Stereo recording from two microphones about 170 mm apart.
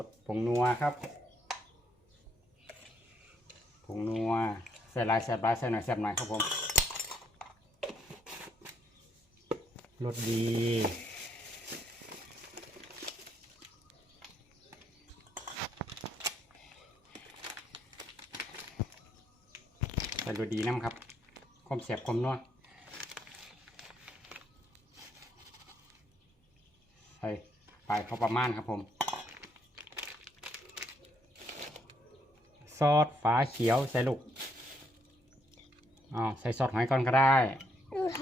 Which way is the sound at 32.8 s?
20° right (ahead or behind).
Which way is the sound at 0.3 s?
10° right (ahead or behind).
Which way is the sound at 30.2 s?
5° right (ahead or behind).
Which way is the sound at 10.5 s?
40° right (ahead or behind).